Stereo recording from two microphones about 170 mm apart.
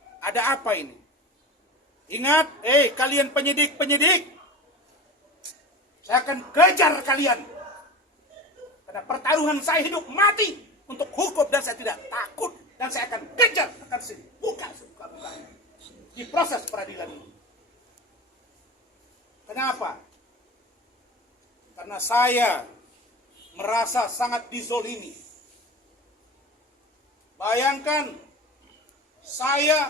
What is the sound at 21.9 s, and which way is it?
A man's voice, 15° left (ahead or behind).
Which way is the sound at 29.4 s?
15° left (ahead or behind).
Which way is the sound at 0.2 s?
15° left (ahead or behind).